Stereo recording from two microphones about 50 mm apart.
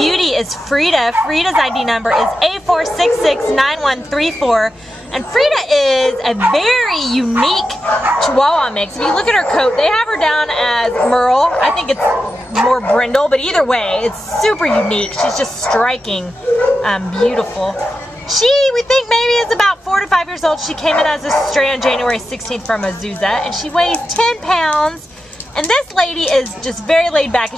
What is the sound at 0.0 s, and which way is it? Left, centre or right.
A woman's voice, centre.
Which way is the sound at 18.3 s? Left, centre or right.
Centre.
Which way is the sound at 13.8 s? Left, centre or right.
Centre.